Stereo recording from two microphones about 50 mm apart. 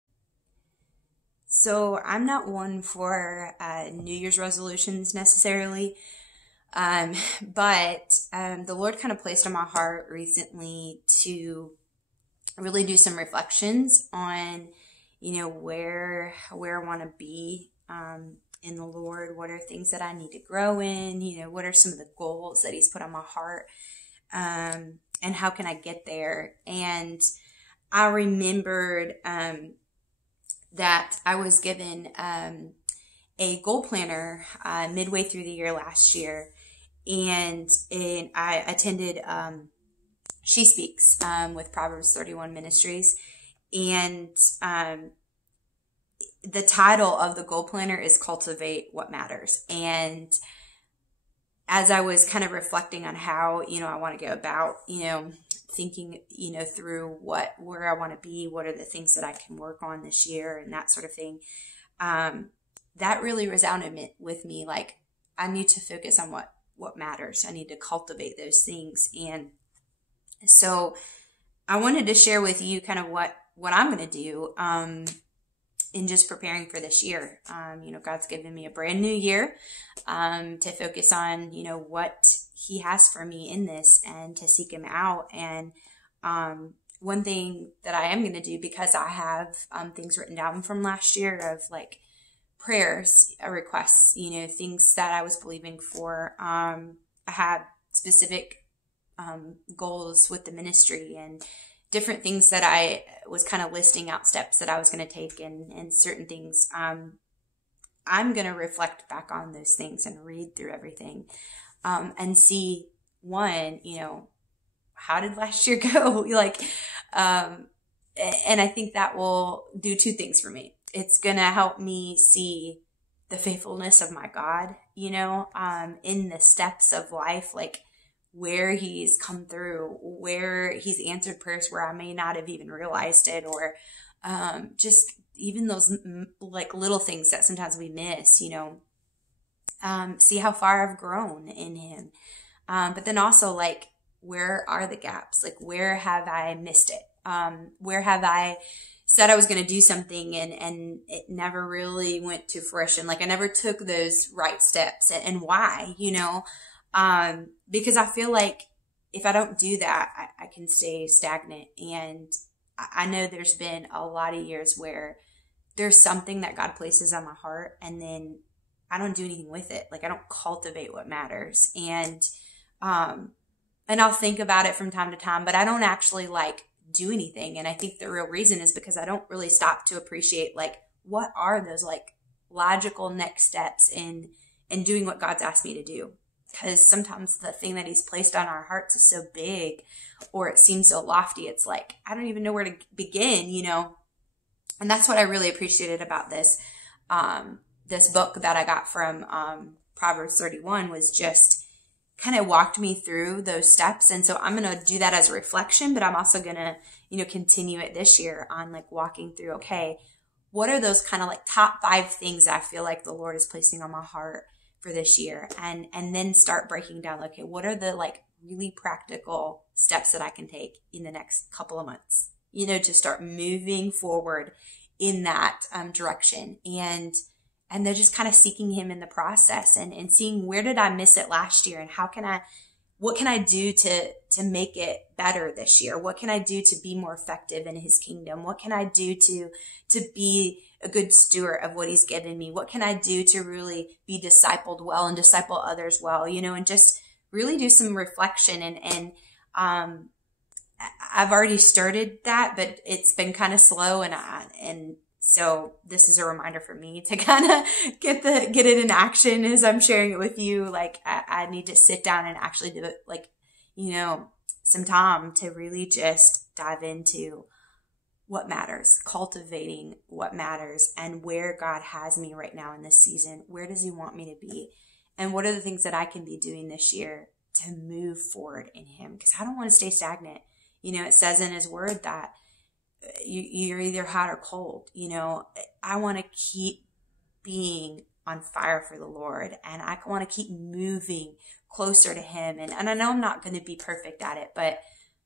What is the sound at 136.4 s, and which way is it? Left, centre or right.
A woman's voice, right.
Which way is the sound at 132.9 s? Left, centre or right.
Right.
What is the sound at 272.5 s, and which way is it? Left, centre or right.
A woman's voice, right.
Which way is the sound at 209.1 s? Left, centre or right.
Right.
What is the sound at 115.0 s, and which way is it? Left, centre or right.
A woman's voice, right.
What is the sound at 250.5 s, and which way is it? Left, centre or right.
A woman's voice, right.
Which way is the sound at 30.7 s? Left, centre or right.
Right.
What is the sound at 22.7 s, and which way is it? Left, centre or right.
Speech, right.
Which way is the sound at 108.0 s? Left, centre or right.
Right.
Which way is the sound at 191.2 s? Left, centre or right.
Right.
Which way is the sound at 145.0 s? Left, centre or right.
Right.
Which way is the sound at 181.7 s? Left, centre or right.
Right.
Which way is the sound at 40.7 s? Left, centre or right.
Right.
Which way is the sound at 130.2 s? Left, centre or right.
Right.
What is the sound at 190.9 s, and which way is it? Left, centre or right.
A woman's voice, right.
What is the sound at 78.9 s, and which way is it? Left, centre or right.
A woman's voice, right.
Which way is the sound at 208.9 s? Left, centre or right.
Centre.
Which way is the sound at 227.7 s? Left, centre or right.
Right.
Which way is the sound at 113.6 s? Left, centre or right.
Right.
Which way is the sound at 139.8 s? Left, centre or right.
Right.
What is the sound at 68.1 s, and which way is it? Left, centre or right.
A woman's voice, right.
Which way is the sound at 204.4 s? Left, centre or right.
Right.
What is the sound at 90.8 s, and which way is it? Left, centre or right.
A woman's voice, right.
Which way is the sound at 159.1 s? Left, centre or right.
Right.